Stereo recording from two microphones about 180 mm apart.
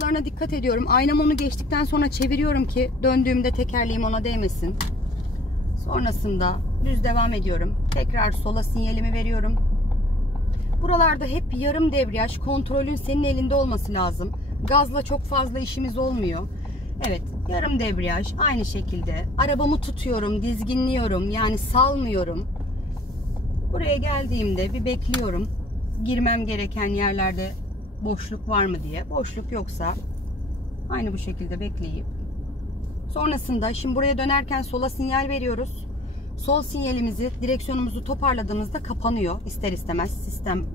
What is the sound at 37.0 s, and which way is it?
Speech, 35° left (ahead or behind).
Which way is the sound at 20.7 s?
30° left (ahead or behind).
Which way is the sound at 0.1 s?
55° left (ahead or behind).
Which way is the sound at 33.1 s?
35° left (ahead or behind).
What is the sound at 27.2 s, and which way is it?
Speech, 55° left (ahead or behind).